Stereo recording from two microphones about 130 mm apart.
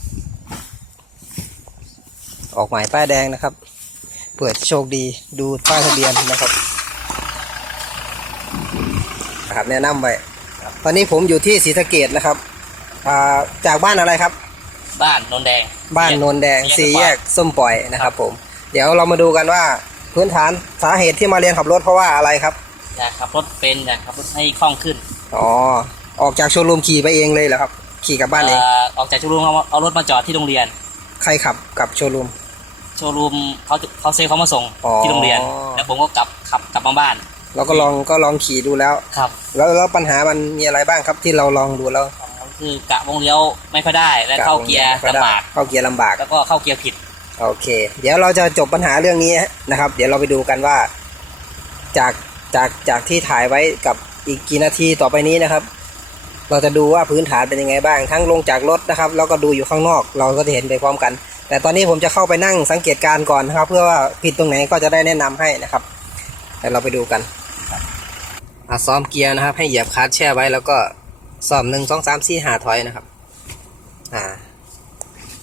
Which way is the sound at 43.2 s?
50° left (ahead or behind).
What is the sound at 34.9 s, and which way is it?
Speech, 40° left (ahead or behind).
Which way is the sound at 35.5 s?
35° left (ahead or behind).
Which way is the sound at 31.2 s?
35° left (ahead or behind).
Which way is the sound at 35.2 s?
20° left (ahead or behind).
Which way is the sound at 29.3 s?
35° left (ahead or behind).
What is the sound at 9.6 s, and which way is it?
Speech, 10° right (ahead or behind).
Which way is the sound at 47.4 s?
15° left (ahead or behind).